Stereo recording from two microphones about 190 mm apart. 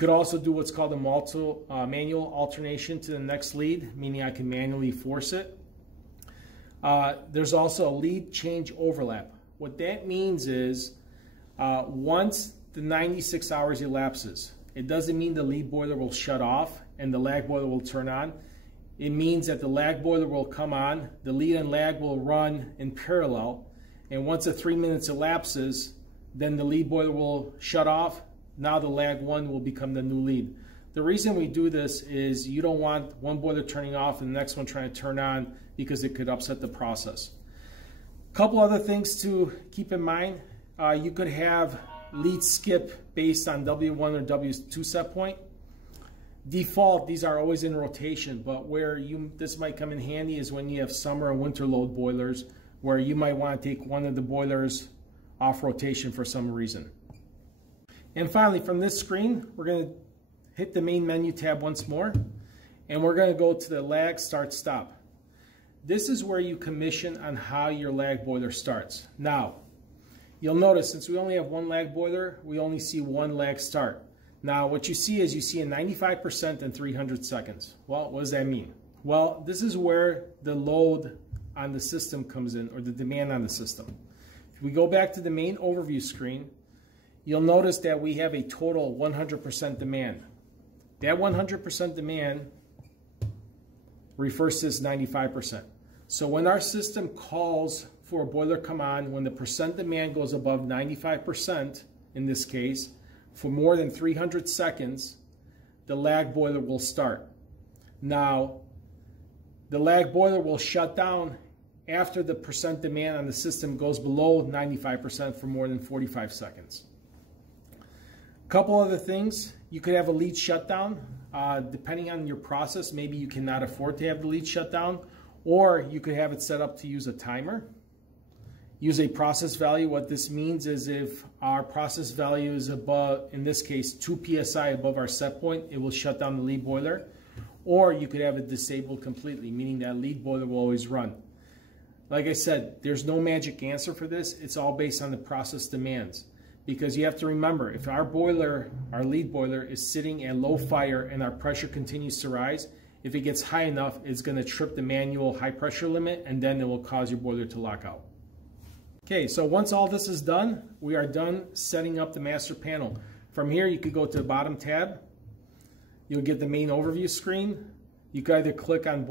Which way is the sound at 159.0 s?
60° right (ahead or behind).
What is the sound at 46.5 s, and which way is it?
Speech, 60° right (ahead or behind).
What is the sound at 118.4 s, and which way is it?
Speech, 60° right (ahead or behind).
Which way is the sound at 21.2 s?
60° right (ahead or behind).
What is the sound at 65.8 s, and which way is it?
Speech, 60° right (ahead or behind).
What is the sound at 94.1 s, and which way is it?
Speech, 60° right (ahead or behind).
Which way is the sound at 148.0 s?
55° right (ahead or behind).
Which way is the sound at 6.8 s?
60° right (ahead or behind).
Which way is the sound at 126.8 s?
55° right (ahead or behind).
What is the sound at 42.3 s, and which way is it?
Speech, 55° right (ahead or behind).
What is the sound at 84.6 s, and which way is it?
Speech, 55° right (ahead or behind).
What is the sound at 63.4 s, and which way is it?
Speech, 55° right (ahead or behind).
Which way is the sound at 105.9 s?
60° right (ahead or behind).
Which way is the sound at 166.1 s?
60° right (ahead or behind).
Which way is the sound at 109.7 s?
60° right (ahead or behind).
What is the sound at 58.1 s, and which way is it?
Speech, 60° right (ahead or behind).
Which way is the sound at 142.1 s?
60° right (ahead or behind).